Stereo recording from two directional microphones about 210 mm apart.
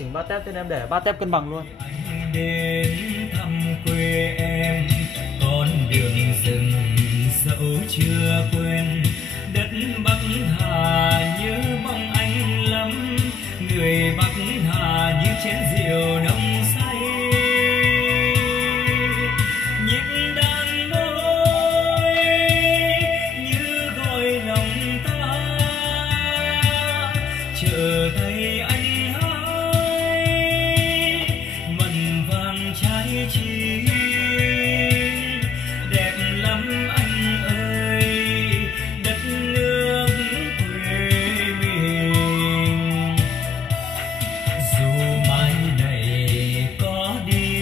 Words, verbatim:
Ba tép tên em để ba tép cân bằng luôn. Đến thăm quê em, con đường rừng dẫu chưa quên, đất Bắc Hà nhớ mong anh lắm, người Bắc Hà như chén rượu nồng say. Những đàn môi như gọi lòng ta, chờ thấy anh chi đẹp lắm anh ơi, đất nước quê mình. Dù mai này có đi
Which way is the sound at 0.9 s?
20° right (ahead or behind).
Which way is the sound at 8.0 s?
Centre (ahead or behind).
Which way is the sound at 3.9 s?
Centre (ahead or behind).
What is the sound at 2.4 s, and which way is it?
Music, centre (ahead or behind).